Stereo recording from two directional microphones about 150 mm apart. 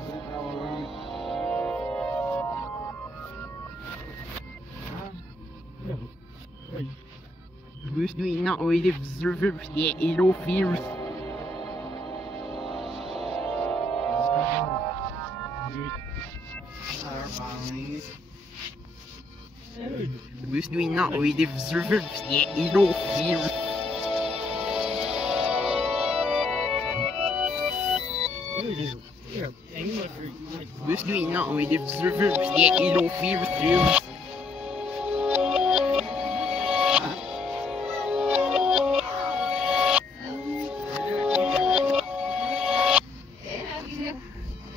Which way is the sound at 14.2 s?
20° left (ahead or behind).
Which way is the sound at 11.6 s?
30° left (ahead or behind).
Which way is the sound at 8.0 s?
Centre (ahead or behind).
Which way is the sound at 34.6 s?
5° right (ahead or behind).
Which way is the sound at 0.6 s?
Centre (ahead or behind).